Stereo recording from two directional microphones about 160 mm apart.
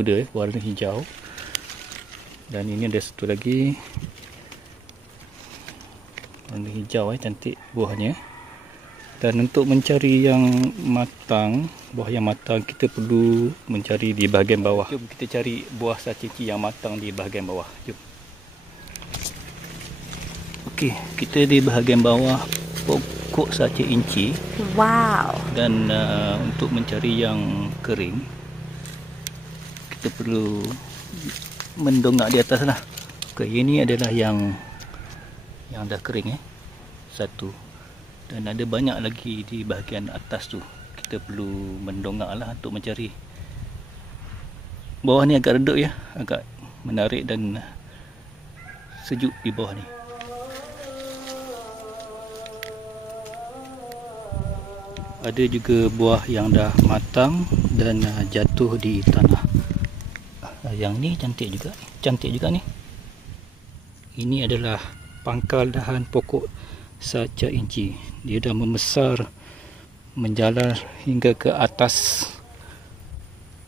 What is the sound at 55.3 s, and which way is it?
Speech, 5° right (ahead or behind).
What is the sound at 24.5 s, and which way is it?
Speech, 5° right (ahead or behind).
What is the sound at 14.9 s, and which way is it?
Speech, centre (ahead or behind).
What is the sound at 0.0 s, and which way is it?
Speech, 10° right (ahead or behind).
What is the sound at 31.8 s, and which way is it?
Speech, 20° left (ahead or behind).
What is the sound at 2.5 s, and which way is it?
Speech, 15° right (ahead or behind).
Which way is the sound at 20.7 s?
10° left (ahead or behind).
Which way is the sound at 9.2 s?
15° right (ahead or behind).